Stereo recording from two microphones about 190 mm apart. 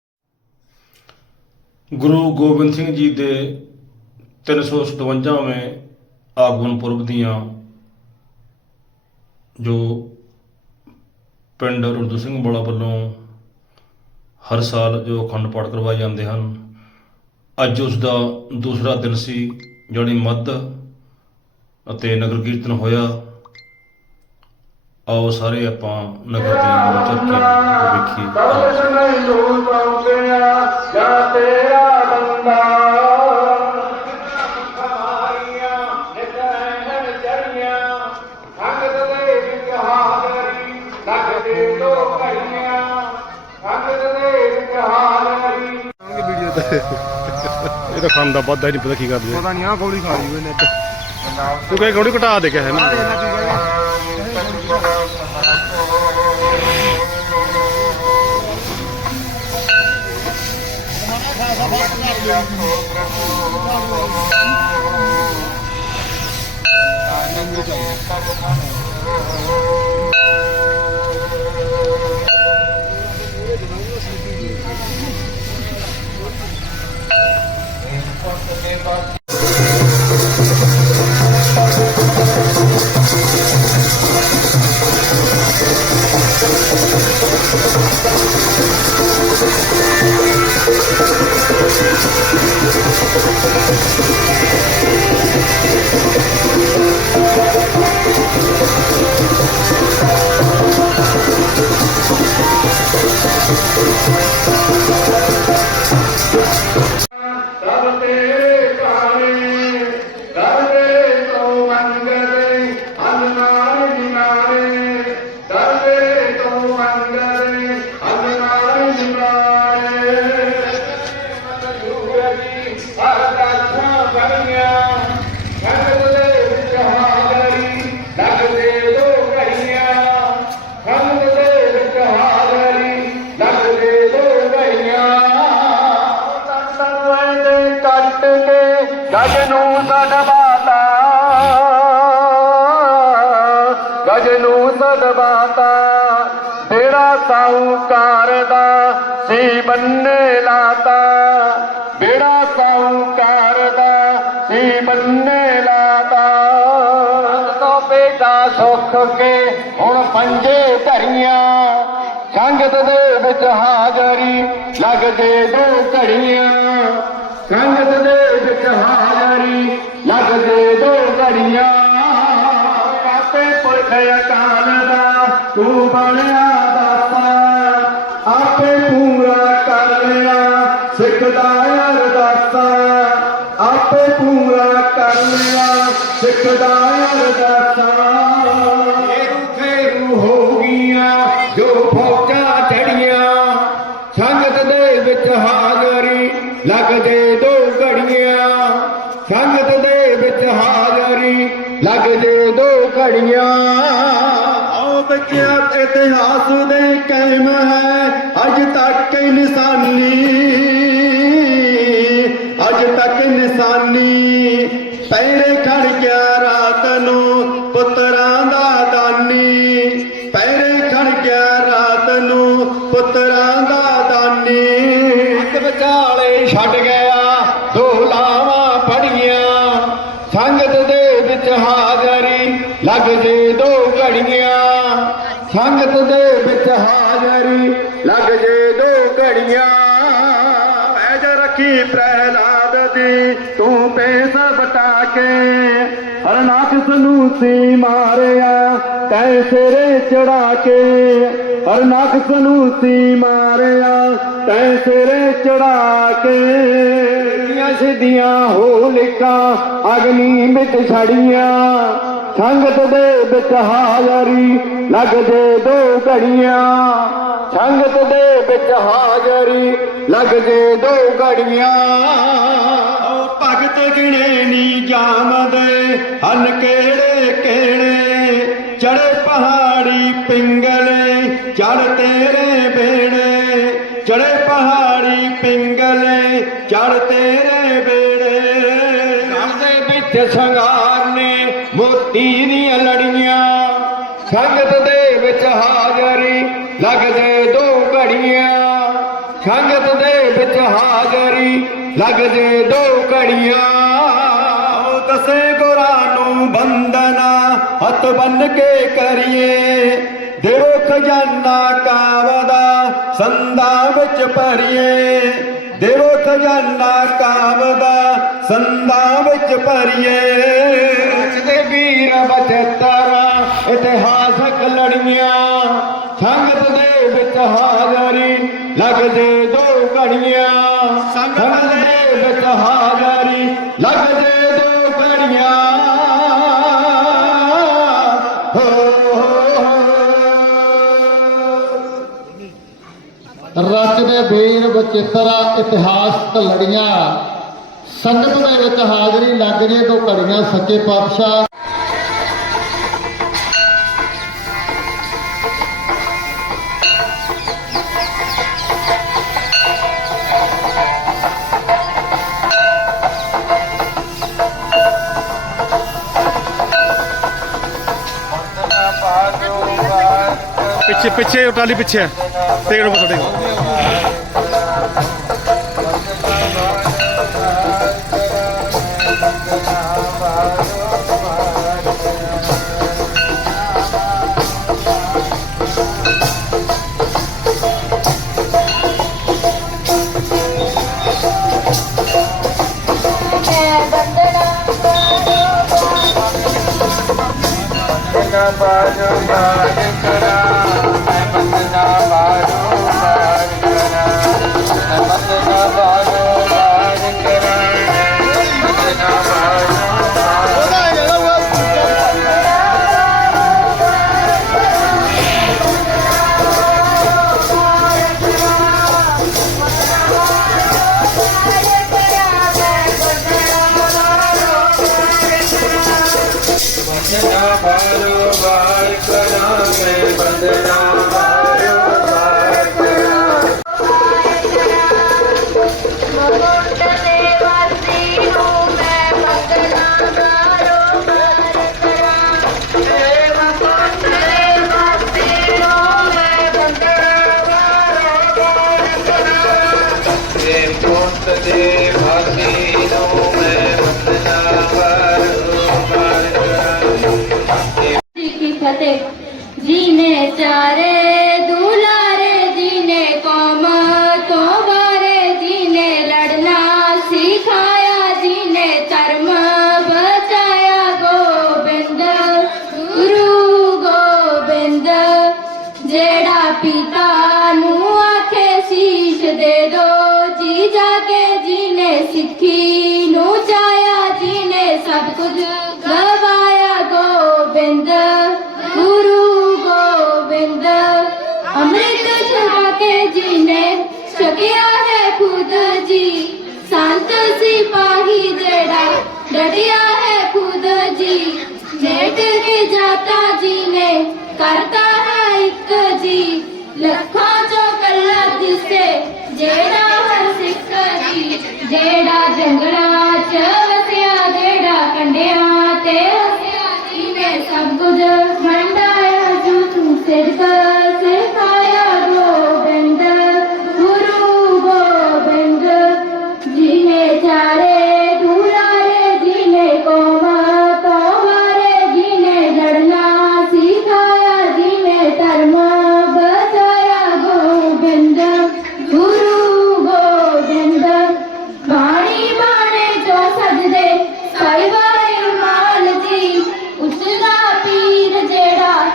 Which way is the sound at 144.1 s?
20° left (ahead or behind).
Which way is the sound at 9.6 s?
Centre (ahead or behind).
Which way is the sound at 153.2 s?
35° right (ahead or behind).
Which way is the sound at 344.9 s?
25° left (ahead or behind).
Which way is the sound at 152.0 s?
30° right (ahead or behind).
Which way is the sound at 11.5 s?
Centre (ahead or behind).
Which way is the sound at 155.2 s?
30° right (ahead or behind).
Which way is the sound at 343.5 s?
25° left (ahead or behind).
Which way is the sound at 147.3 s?
Centre (ahead or behind).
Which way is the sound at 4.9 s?
Centre (ahead or behind).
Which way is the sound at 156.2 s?
20° right (ahead or behind).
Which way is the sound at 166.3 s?
60° right (ahead or behind).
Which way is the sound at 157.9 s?
5° right (ahead or behind).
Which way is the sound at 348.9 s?
25° left (ahead or behind).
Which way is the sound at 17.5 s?
Centre (ahead or behind).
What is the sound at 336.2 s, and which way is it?
Music, 25° left (ahead or behind).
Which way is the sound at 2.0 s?
Centre (ahead or behind).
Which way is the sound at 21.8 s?
5° left (ahead or behind).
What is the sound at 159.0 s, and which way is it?
A man's voice, 25° right (ahead or behind).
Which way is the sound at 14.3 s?
Centre (ahead or behind).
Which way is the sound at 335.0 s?
25° left (ahead or behind).